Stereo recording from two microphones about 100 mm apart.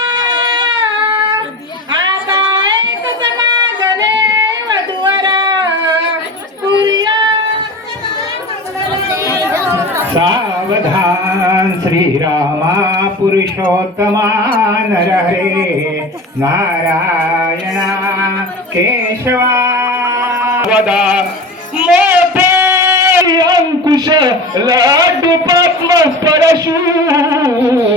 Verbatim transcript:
आता एकच मागणे वधूवरा पुरिया सावधान श्रीरामा पुरुषोत्तमा नरहरे नारायणा केशवा वदा मोठे अंकुश लाड पद्म स्पर्शू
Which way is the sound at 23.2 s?
40° right (ahead or behind).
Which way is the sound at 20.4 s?
30° right (ahead or behind).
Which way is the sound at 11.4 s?
35° right (ahead or behind).